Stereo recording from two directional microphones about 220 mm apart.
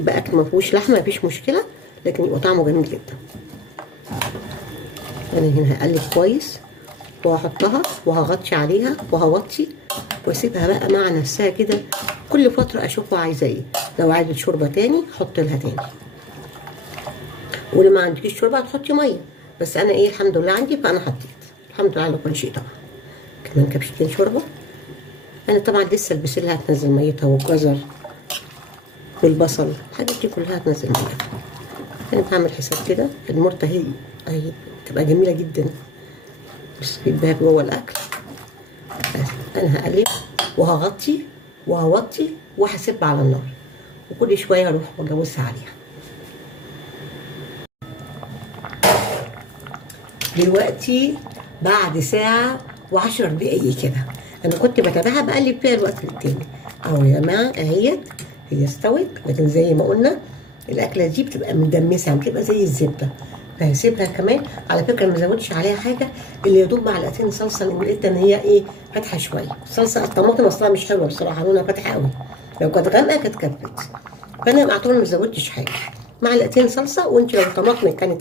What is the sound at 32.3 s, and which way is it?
Speech, 45° left (ahead or behind).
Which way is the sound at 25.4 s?
50° left (ahead or behind).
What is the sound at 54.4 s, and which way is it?
A woman's voice, 50° left (ahead or behind).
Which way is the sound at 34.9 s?
50° left (ahead or behind).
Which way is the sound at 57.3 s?
50° left (ahead or behind).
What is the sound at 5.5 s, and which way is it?
Speech, 50° left (ahead or behind).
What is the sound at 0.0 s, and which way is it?
Speech, 50° left (ahead or behind).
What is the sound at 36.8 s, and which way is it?
Speech, 50° left (ahead or behind).